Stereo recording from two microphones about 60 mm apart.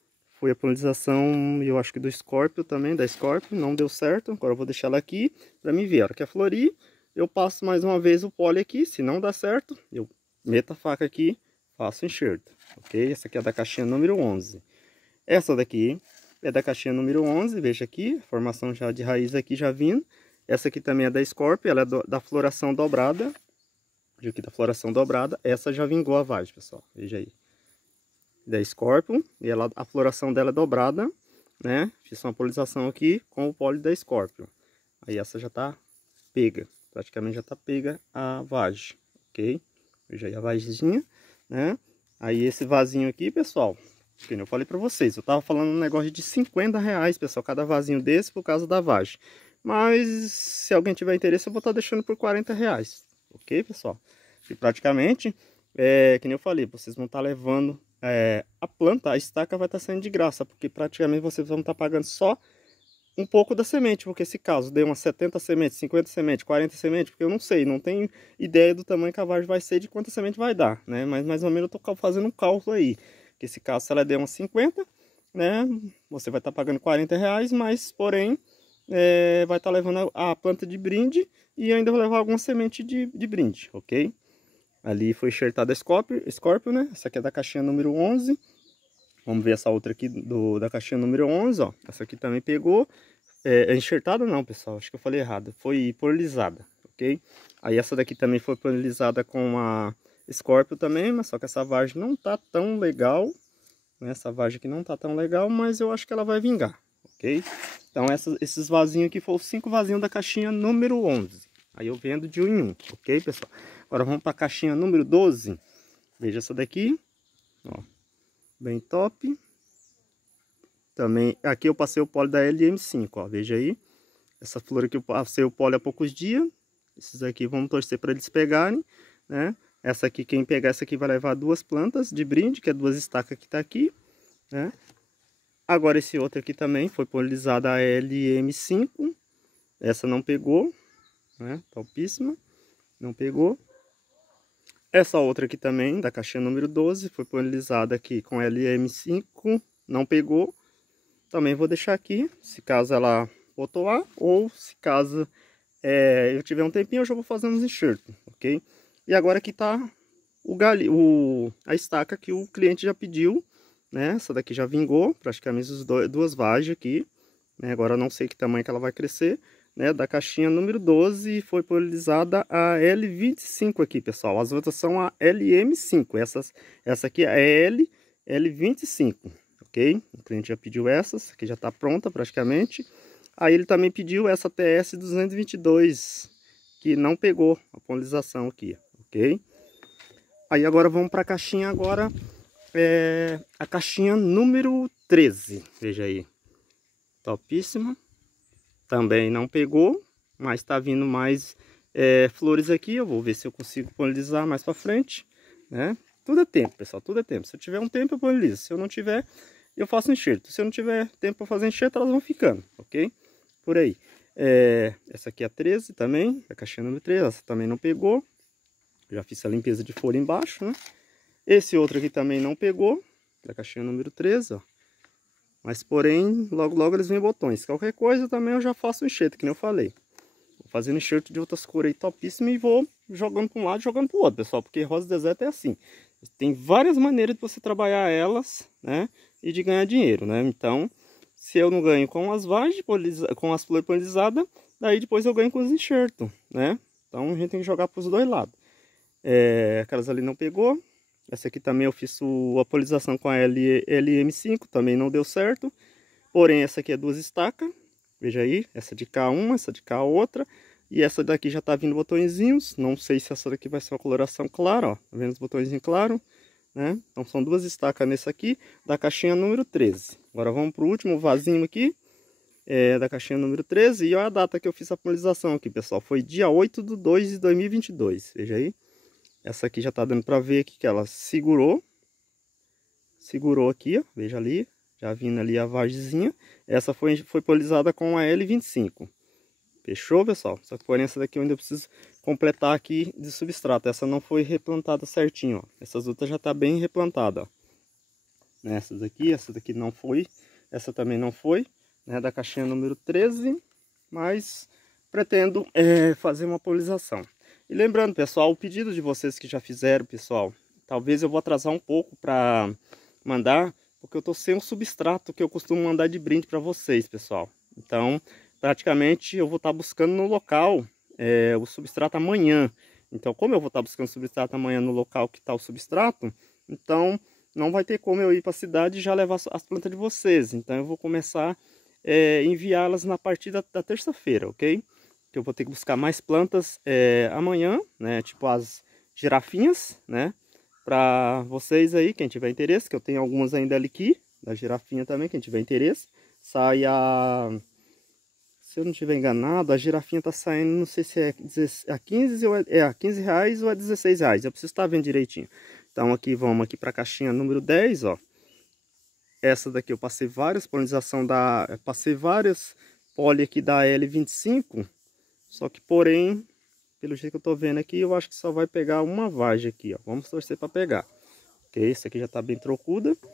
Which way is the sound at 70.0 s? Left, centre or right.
Centre.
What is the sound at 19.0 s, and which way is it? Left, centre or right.
Speech, centre.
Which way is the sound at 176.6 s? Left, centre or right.
Centre.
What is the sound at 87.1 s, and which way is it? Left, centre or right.
Speech, centre.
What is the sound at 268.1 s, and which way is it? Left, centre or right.
Speech, centre.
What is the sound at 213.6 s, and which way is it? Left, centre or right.
Speech, right.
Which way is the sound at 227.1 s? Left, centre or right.
Right.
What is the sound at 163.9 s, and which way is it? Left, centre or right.
Speech, centre.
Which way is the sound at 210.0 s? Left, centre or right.
Right.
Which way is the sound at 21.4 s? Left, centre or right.
Centre.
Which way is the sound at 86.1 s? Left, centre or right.
Right.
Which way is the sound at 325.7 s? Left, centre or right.
Right.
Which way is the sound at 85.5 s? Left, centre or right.
Centre.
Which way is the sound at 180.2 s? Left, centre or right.
Centre.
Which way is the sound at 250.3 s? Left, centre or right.
Right.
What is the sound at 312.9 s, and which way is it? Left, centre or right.
Speech, centre.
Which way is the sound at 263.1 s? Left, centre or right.
Centre.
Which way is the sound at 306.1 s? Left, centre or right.
Right.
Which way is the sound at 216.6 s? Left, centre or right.
Centre.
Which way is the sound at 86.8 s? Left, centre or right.
Centre.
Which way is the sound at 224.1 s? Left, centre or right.
Centre.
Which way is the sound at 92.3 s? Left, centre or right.
Right.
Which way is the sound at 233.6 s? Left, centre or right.
Centre.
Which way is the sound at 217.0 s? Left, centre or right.
Right.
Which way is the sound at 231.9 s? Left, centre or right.
Right.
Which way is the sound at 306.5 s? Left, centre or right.
Right.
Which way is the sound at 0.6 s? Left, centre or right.
Right.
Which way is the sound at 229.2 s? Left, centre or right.
Right.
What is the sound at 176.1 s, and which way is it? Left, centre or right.
Speech, right.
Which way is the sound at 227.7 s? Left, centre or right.
Centre.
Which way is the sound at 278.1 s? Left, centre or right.
Right.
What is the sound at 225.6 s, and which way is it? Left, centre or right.
Speech, right.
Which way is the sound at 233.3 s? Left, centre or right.
Right.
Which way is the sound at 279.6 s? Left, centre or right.
Right.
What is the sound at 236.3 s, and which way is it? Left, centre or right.
Speech, centre.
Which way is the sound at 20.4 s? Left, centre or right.
Right.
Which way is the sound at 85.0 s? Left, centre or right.
Right.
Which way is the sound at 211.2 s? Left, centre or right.
Centre.